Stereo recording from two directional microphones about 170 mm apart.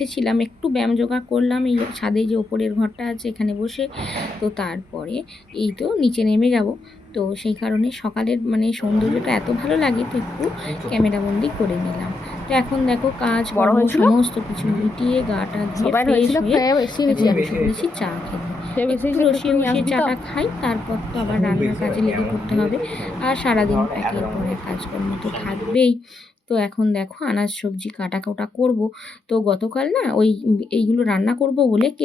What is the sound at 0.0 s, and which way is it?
Speech, centre (ahead or behind).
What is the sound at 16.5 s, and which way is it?
A woman's voice, 20° left (ahead or behind).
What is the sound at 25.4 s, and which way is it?
A woman's voice, 5° left (ahead or behind).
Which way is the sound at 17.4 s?
5° left (ahead or behind).